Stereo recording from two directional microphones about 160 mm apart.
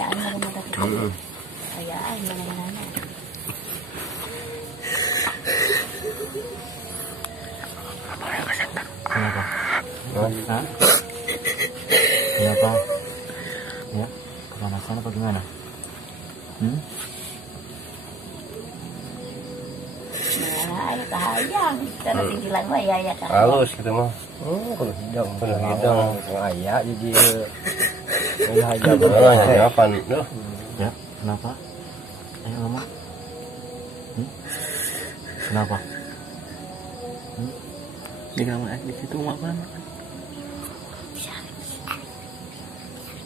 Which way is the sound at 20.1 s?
20° left (ahead or behind).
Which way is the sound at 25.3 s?
Centre (ahead or behind).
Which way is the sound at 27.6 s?
20° left (ahead or behind).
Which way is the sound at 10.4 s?
10° left (ahead or behind).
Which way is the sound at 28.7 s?
10° left (ahead or behind).